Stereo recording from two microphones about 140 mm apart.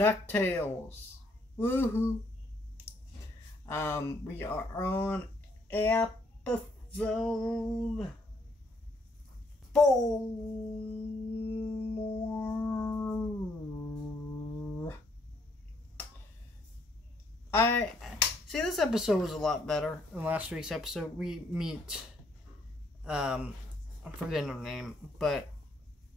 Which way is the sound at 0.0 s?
15° left (ahead or behind).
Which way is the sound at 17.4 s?
15° left (ahead or behind).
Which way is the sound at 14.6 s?
15° left (ahead or behind).